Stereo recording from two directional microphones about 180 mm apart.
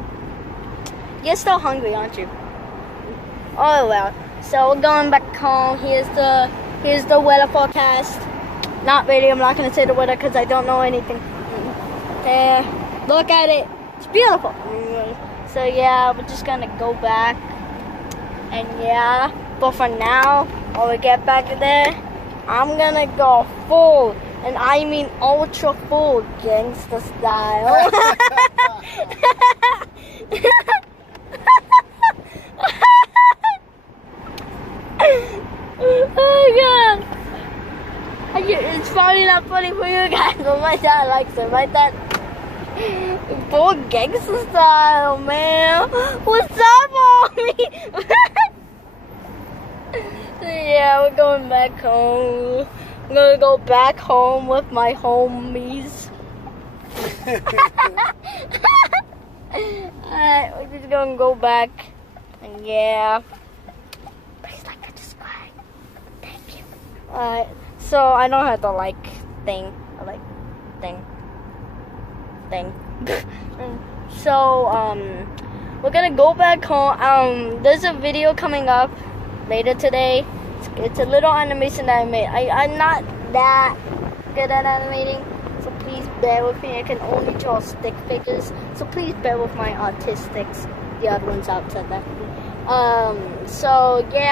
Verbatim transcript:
You're still hungry, aren't you? Oh well. So we're going back home. Here's the here's the weather forecast. Not really. I'm not gonna say the weather because I don't know anything. There. Look at it. It's beautiful. So yeah, we're just gonna go back. And yeah, but for now, when we get back there, I'm gonna go full, and I mean ultra full gangsta style. Oh god! It's probably not funny for you guys, but my dad likes it. My dad, full gangsta style, man. What's up, homie? So yeah, we're going back home. I'm gonna go back home with my homies. Alright, we're just gonna go back. And yeah. Please like and subscribe. Thank you. Alright, so I don't have to like thing. Like thing. Thing. So, um, we're gonna go back home. Um, there's a video coming up later today. It's, it's a little animation that I made. I, I'm not that good at animating, so please bear with me. I can only draw stick figures, so please bear with my autistics. The other ones out said that. Um, so yeah.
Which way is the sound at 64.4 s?
15° right (ahead or behind).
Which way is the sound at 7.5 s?
35° left (ahead or behind).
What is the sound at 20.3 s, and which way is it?
Speech, 10° right (ahead or behind).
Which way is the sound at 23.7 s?
10° left (ahead or behind).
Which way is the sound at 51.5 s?
55° left (ahead or behind).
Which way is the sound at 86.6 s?
10° left (ahead or behind).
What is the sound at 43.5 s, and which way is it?
Speech, centre (ahead or behind).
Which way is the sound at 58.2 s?
30° right (ahead or behind).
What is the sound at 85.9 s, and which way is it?
Speech, 20° left (ahead or behind).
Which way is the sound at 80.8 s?
10° left (ahead or behind).